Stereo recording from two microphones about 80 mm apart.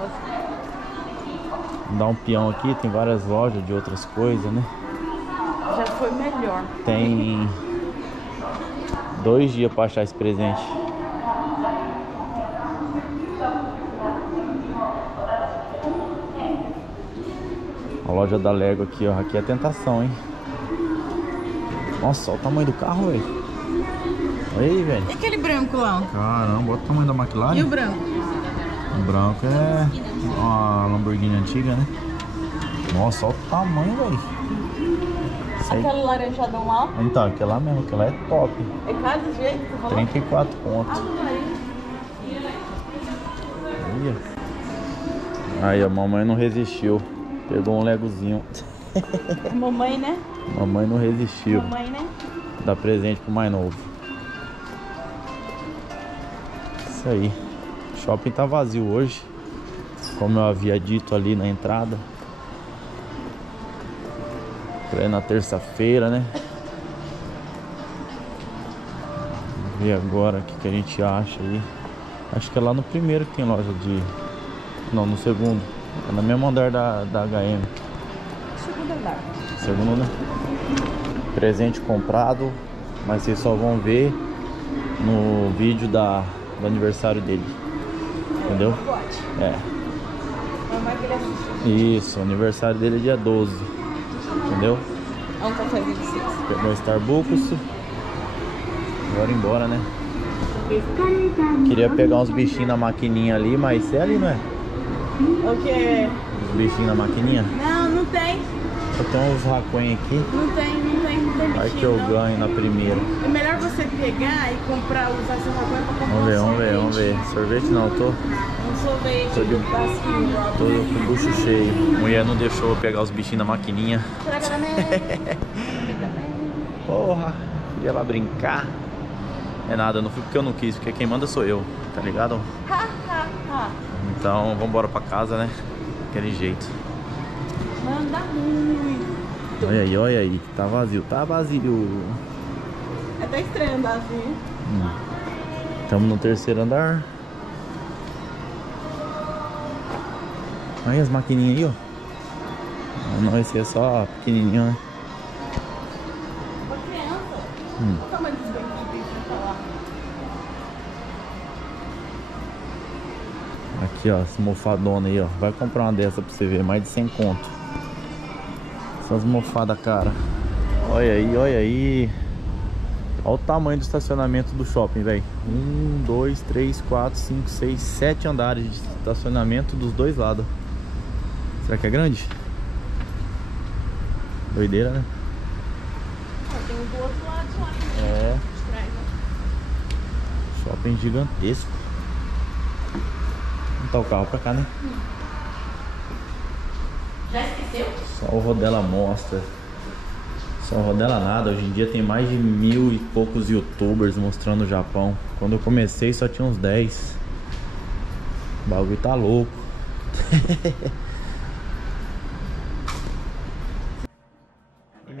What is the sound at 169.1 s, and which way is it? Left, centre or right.
Speech, left.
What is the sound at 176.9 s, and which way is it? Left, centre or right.
Speech, centre.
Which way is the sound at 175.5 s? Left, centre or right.
Centre.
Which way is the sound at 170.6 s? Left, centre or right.
Centre.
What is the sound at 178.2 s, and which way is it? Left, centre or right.
Speech, left.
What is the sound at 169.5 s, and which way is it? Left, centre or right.
Speech, left.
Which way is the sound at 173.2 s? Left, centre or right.
Centre.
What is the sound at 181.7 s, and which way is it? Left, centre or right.
Speech, left.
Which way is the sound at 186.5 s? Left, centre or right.
Centre.